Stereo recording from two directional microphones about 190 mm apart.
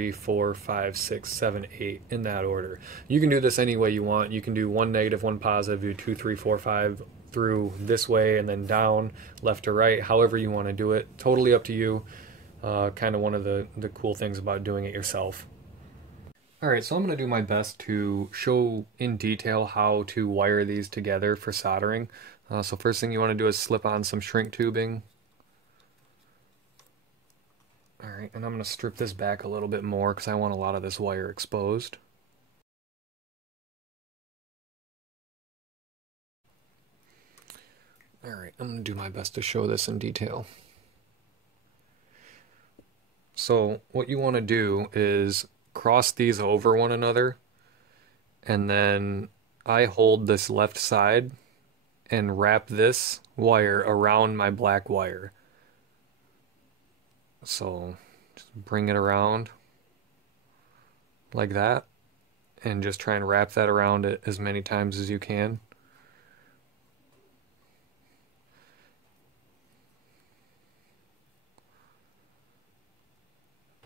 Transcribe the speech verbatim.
three, four, five, six, seven, eight, in that order. You can do this any way you want. You can do one negative, one positive, do two, three, four, five through this way and then down, left to right, however you want to do it. Totally up to you. Uh, kind of one of the, the cool things about doing it yourself. Alright, so I'm going to do my best to show in detail how to wire these together for soldering. Uh, so first thing you want to do is slip on some shrink tubing. Alright, and I'm going to strip this back a little bit more because I want a lot of this wire exposed. Alright, I'm going to do my best to show this in detail. So what you want to do is cross these over one another, and then I hold this left side and wrap this wire around my black wire. So just bring it around like that and just try and wrap that around it as many times as you can.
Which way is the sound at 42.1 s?
40° right (ahead or behind).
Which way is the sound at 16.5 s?
55° right (ahead or behind).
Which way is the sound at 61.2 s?
55° right (ahead or behind).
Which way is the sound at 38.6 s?
35° right (ahead or behind).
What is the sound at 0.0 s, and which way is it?
Speech, 50° right (ahead or behind).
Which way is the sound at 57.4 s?
55° right (ahead or behind).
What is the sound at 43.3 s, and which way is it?
Speech, 55° right (ahead or behind).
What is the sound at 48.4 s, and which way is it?
Speech, 55° right (ahead or behind).